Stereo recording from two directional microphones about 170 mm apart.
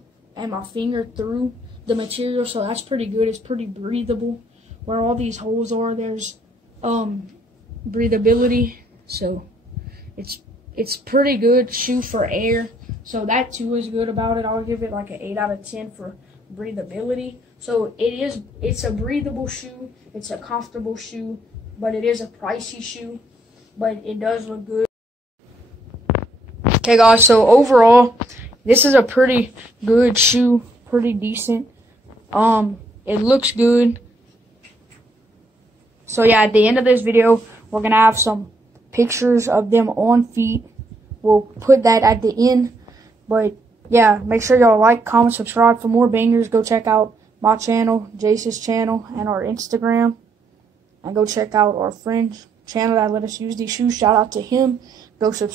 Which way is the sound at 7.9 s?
55° right (ahead or behind).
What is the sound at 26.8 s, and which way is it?
Speech, 5° right (ahead or behind).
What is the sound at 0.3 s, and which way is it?
A woman's voice, 25° right (ahead or behind).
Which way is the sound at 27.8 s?
15° right (ahead or behind).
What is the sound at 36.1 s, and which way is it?
Speech, 10° right (ahead or behind).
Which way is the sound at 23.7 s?
Centre (ahead or behind).